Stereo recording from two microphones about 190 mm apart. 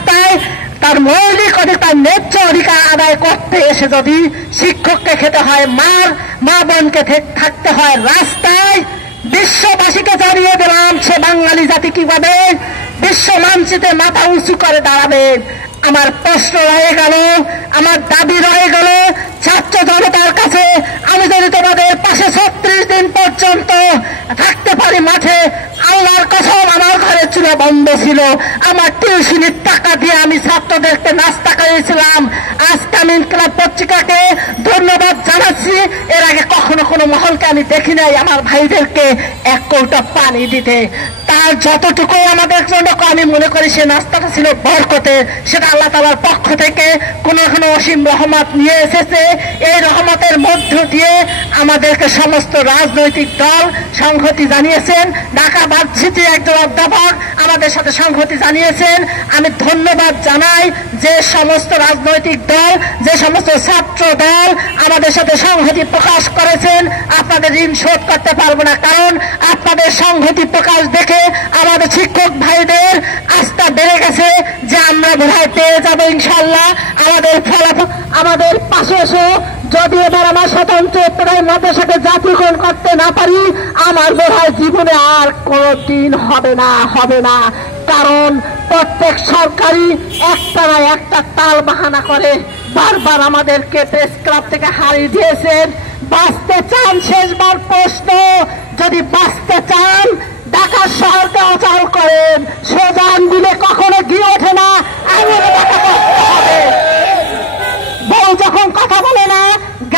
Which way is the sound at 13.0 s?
60° left (ahead or behind).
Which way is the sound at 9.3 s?
65° left (ahead or behind).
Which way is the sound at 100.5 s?
25° left (ahead or behind).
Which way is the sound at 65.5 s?
45° left (ahead or behind).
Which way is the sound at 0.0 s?
50° left (ahead or behind).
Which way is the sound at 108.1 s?
35° left (ahead or behind).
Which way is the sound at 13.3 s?
50° left (ahead or behind).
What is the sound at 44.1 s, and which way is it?
A man's voice, 45° left (ahead or behind).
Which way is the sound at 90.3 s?
25° left (ahead or behind).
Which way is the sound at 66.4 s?
50° left (ahead or behind).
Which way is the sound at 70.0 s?
45° left (ahead or behind).